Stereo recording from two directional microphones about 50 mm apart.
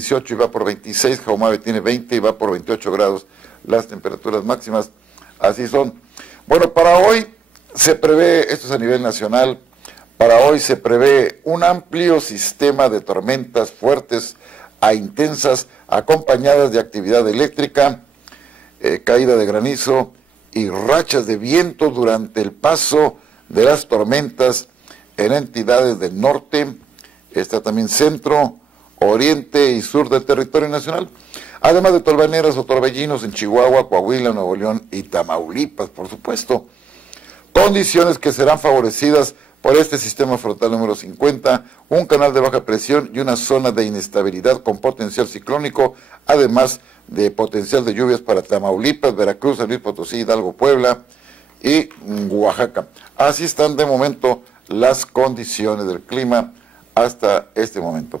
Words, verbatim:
dieciocho y va por veintiséis, Jaumabe tiene veinte y va por veintiocho grados las temperaturas máximas, así son. Bueno, para hoy se prevé, esto es a nivel nacional, para hoy se prevé un amplio sistema de tormentas fuertes a intensas, acompañadas de actividad eléctrica, eh, caída de granizo y rachas de viento durante el paso de las tormentas en entidades del norte, está también centro, oriente y sur del territorio nacional, además de tolvaneras o torbellinos en Chihuahua, Coahuila, Nuevo León y Tamaulipas, por supuesto. Condiciones que serán favorecidas por este sistema frontal número cincuenta, un canal de baja presión y una zona de inestabilidad con potencial ciclónico, además de potencial de lluvias para Tamaulipas, Veracruz, San Luis Potosí, Hidalgo, Puebla y Oaxaca. Así están de momento las condiciones del clima hasta este momento.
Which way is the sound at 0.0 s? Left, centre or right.
Left.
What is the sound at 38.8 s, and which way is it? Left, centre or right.
Speech, left.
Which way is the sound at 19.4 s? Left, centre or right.
Left.